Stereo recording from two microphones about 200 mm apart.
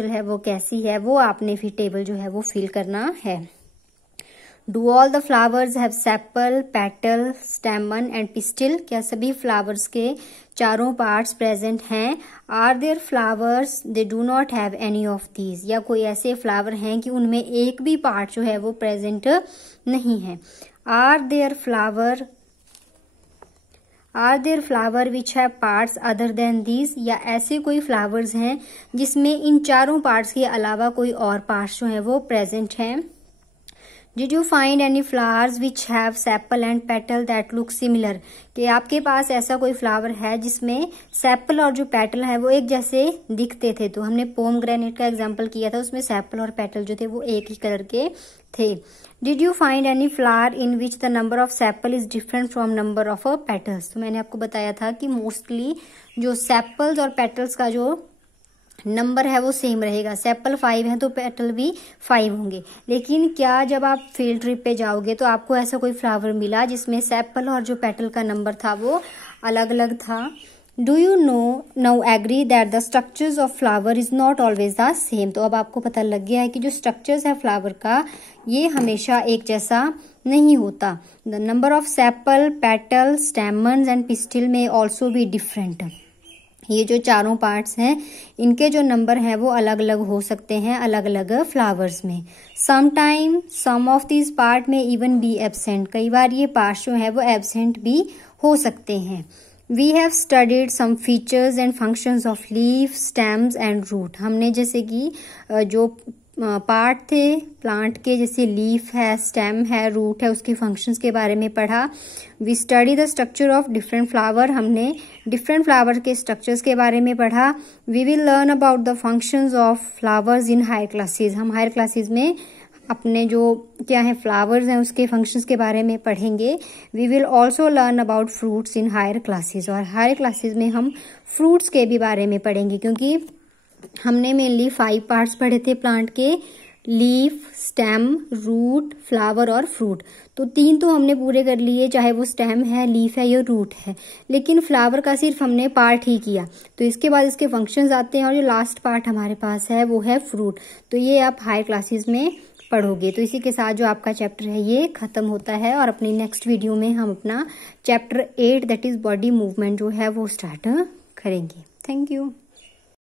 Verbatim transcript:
है वो कैसी है वो आपने फिर टेबल जो है वो फिल करना है। Do all the flowers have sepal, petal, स्टेमन and pistil, क्या सभी फ्लावर्स के चारों पार्ट्स प्रेजेंट हैं। Are there flowers they do not have any of these, या कोई ऐसे फ्लावर हैं कि उनमें एक भी पार्ट जो है वो प्रेजेंट नहीं है। Are there flower are there flower which have parts other than these, या ऐसे कोई फ्लावर्स हैं जिसमें इन चारों पार्ट्स के अलावा कोई और पार्ट्स जो है वो प्रेजेंट हैं। Did you find any flowers which have sepal and petal that look similar, कि आपके पास ऐसा कोई फ्लावर है जिसमें सेपल और जो पेटल है वो एक जैसे दिखते थे। तो हमने पोमग्रेनेट का एग्जांपल किया था, उसमें सेपल और पेटल जो थे वो एक ही कलर के थे। Did you find any flower in which the number of sepal is different from number of petals, तो मैंने आपको बताया था कि मोस्टली जो सेपल्स और पेटल्स का जो नंबर है वो सेम रहेगा। सेपल फाइव है तो पेटल भी फाइव होंगे। लेकिन क्या जब आप फील्ड ट्रिप पे जाओगे तो आपको ऐसा कोई फ्लावर मिला जिसमें सेपल और जो पेटल का नंबर था वो अलग अलग था। Do you know now agree that the structures of flower is not always the same, तो अब आपको पता लग गया है कि जो स्ट्रक्चर्स है फ्लावर का ये हमेशा एक जैसा नहीं होता। The number of sepal, petal, stamens and pistil में ऑल्सो बी डिफरेंट, ये जो चारों पार्ट्स हैं इनके जो नंबर हैं वो अलग अलग हो सकते हैं अलग अलग फ्लावर्स में। Some time some of this part में इवन बी एब्सेंट, कई बार ये पार्ट्स जो है वो एब्सेंट भी हो सकते हैं। We have studied some features and functions of leaf, stems and root, हमने जैसे कि जो पार्ट थे प्लांट के जैसे लीफ है, स्टेम है, रूट है, उसके फंक्शंस के बारे में पढ़ा। We study the structure of different flower, हमने डिफरेंट फ्लावर के स्ट्रक्चर्स के बारे में पढ़ा। We will learn about the functions of flowers in higher classes, हम हायर क्लासेस में अपने जो क्या है फ्लावर्स हैं उसके फंक्शंस के बारे में पढ़ेंगे। We will also learn about fruits in higher classes, और हायर क्लासेस में हम फ्रूट्स के भी बारे में पढ़ेंगे, क्योंकि हमने मेनली फाइव पार्ट्स पढ़े थे प्लांट के, लीफ, स्टेम, रूट, फ्लावर और फ्रूट। तो तीन तो हमने पूरे कर लिए, चाहे वो स्टेम है, लीफ है या रूट है, लेकिन फ्लावर का सिर्फ हमने पार्ट ही किया। तो इसके बाद इसके फंक्शंस आते हैं और जो लास्ट पार्ट हमारे पास है वो है फ्रूट। तो ये आप हायर क्लासेस में पढ़ोगे। तो इसी के साथ जो आपका चैप्टर है ये खत्म होता है, और अपनी नेक्स्ट वीडियो में हम अपना chapter at that is body movement जो है वो स्टार्ट करेंगे। Thank you.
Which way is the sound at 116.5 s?
15° right (ahead or behind).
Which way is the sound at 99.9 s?
10° right (ahead or behind).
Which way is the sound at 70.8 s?
Centre (ahead or behind).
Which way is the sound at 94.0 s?
Centre (ahead or behind).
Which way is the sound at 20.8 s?
5° left (ahead or behind).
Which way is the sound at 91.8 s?
15° right (ahead or behind).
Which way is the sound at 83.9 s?
Centre (ahead or behind).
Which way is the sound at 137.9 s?
15° right (ahead or behind).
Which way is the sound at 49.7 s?
10° left (ahead or behind).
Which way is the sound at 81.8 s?
Centre (ahead or behind).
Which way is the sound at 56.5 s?
15° right (ahead or behind).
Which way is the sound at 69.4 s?
10° left (ahead or behind).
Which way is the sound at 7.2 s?
10° right (ahead or behind).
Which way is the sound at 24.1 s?
10° left (ahead or behind).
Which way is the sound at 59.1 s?
Centre (ahead or behind).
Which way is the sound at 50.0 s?
10° right (ahead or behind).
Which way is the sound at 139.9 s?
25° right (ahead or behind).